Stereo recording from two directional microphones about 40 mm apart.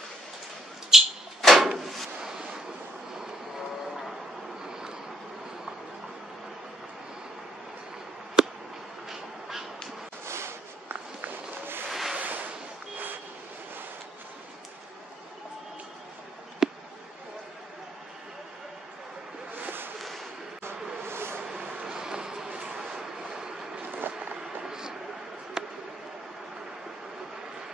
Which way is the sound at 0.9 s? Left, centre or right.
Centre.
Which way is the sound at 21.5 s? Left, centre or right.
Right.